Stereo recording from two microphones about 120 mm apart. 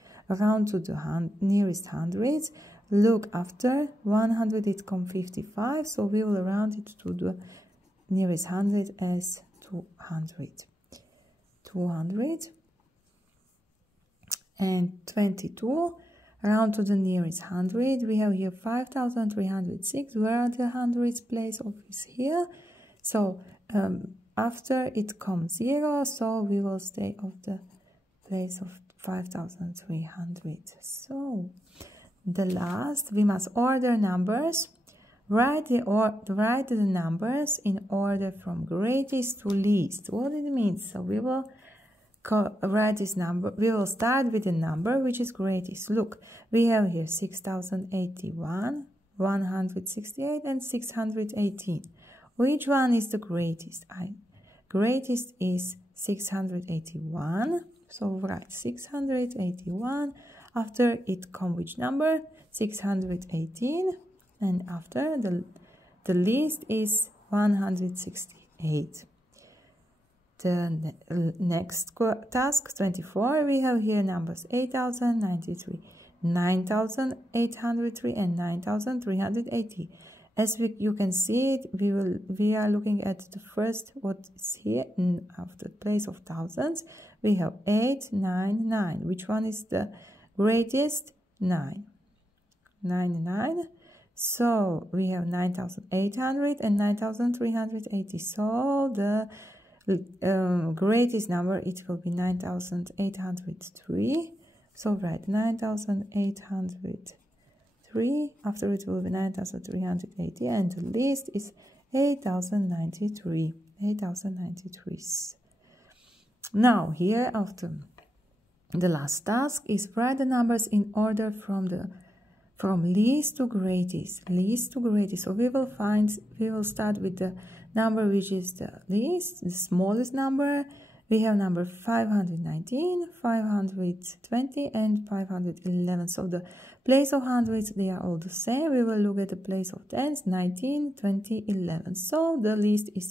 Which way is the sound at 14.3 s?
30° right (ahead or behind).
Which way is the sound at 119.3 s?
25° right (ahead or behind).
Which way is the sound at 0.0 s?
25° right (ahead or behind).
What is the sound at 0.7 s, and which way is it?
A woman's voice, 25° right (ahead or behind).